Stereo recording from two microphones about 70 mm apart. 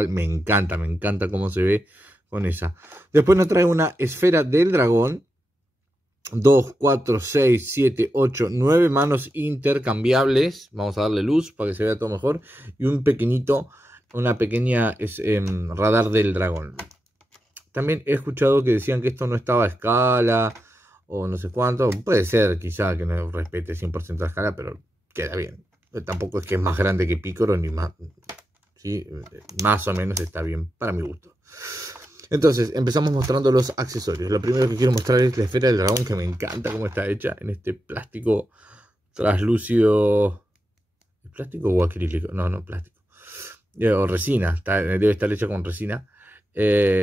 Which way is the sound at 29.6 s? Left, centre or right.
Right.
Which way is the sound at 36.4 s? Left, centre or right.
Right.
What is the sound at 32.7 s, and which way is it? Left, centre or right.
Speech, right.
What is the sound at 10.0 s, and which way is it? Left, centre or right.
Speech, centre.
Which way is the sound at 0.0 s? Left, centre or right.
Right.